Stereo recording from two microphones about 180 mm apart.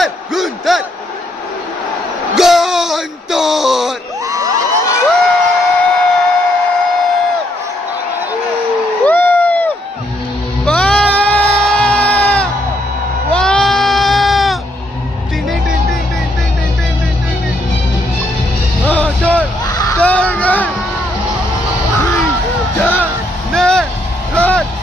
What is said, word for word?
Guntur! Guntur! Turn! Turn!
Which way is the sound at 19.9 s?
10° left (ahead or behind).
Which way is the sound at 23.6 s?
5° left (ahead or behind).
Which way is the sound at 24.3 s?
5° left (ahead or behind).